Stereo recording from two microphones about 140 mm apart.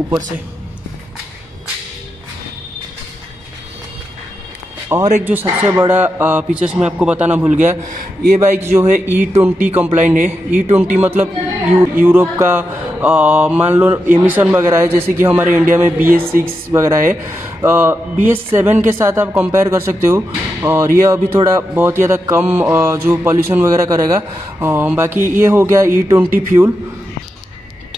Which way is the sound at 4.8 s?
20° right (ahead or behind).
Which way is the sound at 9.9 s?
60° right (ahead or behind).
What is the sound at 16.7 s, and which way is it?
Speech, 20° right (ahead or behind).